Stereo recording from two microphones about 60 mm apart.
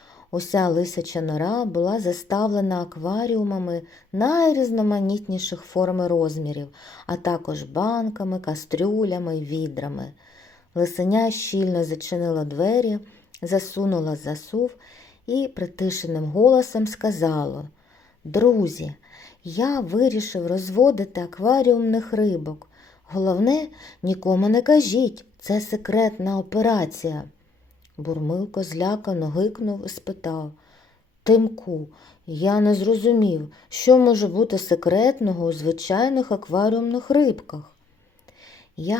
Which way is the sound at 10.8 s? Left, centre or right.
Left.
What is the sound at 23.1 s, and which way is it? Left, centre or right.
A woman's voice, left.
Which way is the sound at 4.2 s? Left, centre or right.
Left.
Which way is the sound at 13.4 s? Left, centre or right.
Left.